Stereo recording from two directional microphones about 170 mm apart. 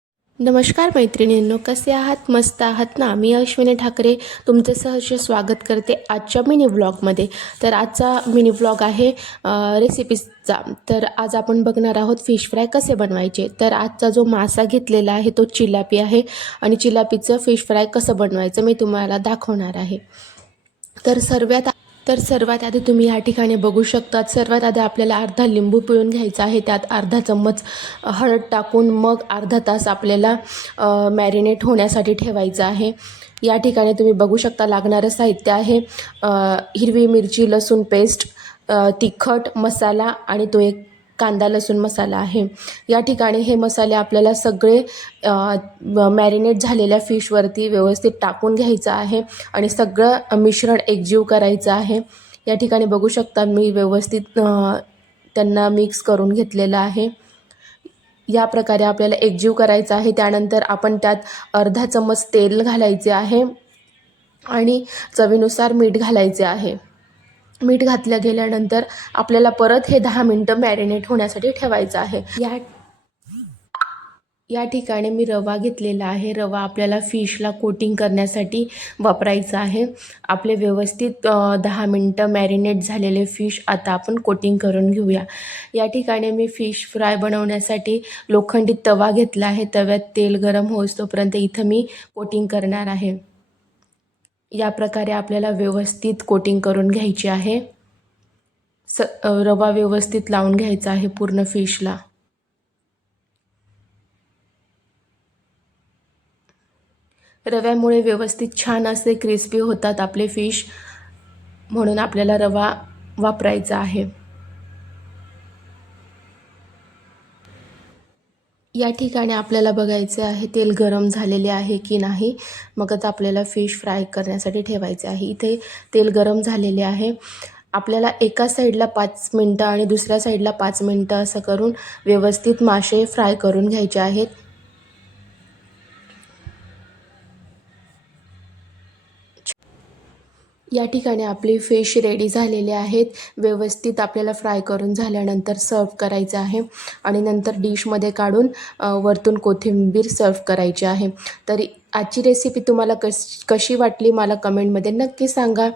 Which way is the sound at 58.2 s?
20° right (ahead or behind).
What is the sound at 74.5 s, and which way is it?
A woman's voice, 20° right (ahead or behind).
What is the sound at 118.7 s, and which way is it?
A woman's voice, 25° right (ahead or behind).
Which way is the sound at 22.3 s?
40° right (ahead or behind).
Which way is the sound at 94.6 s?
10° right (ahead or behind).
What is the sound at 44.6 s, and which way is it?
Speech, 20° right (ahead or behind).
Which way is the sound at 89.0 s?
10° right (ahead or behind).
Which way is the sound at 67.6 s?
20° right (ahead or behind).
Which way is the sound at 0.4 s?
50° right (ahead or behind).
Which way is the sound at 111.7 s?
Centre (ahead or behind).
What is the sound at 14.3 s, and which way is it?
Speech, 40° right (ahead or behind).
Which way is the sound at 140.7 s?
30° right (ahead or behind).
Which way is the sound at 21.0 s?
25° right (ahead or behind).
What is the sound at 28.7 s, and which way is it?
A woman's voice, 20° right (ahead or behind).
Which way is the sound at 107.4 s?
5° right (ahead or behind).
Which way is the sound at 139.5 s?
15° right (ahead or behind).